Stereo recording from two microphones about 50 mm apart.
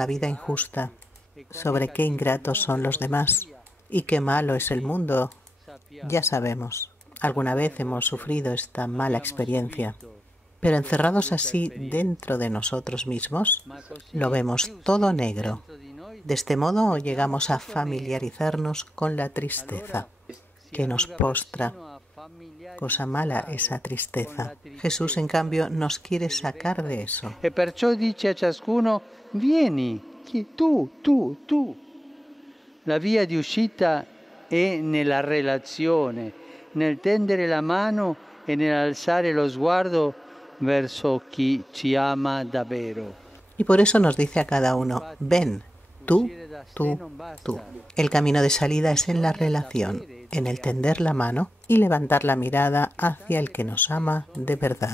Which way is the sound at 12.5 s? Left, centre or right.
Centre.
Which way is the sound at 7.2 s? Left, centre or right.
Left.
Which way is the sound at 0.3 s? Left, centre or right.
Left.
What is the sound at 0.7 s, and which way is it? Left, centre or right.
Speech, left.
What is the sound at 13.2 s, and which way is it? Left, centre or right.
Speech, left.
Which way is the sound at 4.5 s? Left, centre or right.
Left.